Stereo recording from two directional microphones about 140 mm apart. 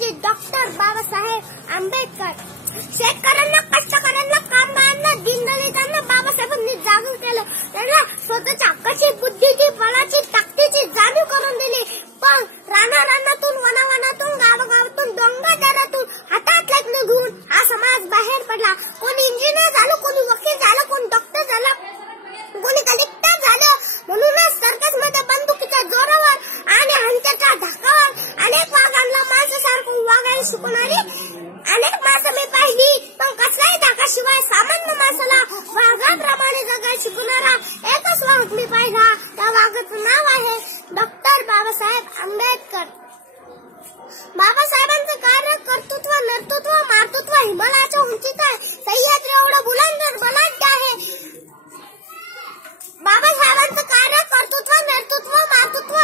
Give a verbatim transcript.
Doctor Babasaheb Ambedkar शेतकऱ्यांना कष्टकऱ्यांना कामगारांना दीनदलितांना बाबासाहेबांनी जागरूक केलं. त्यांना स्वतःच्या हक्काची बुद्धीची बळाची ताकदीची जाणीव करून दिली. पण राणा रानातून वनावनातून गावागावातून डोंगरदऱ्यातून हातात निघून हा समाज बाहेर पडला. कोणी इंजिनियर झालं, कोणी वकील झालं, कोणी डॉक्टर झाला, कोणी कलेक्टर झालं. म्हणूनच सर्कस मध्ये बंदुकीच्या जोरावर आणि हंत्याच्या धाकावर अनेक वाघांना माणसासारखं वागायला शिकवणारी अनेक माणसं मी पाहिली. पण कसलाही धाकाशिवाय सामान्य माणसाला वाघाप्रमाणे जगायला शिकवणारा एकच वाघ मी पाहिला. त्या वाघाचं नाव आहे डॉक्टर बाबासाहेब आंबेडकर. बाबासाहेबांचं कार्य कर्तृत्व, नर्तृत्व, मातृत्व हिमालयाच्या उंचीत आहे. सह्याद्री एवढं बुलंद बलाढ्य आहे. बाबासाहेबांचं कार्य कर्तृत्व, नर्तृत्व, मातृत्व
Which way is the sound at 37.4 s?
20° right (ahead or behind).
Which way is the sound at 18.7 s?
20° right (ahead or behind).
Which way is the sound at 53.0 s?
15° right (ahead or behind).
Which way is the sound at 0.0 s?
15° right (ahead or behind).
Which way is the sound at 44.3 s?
20° right (ahead or behind).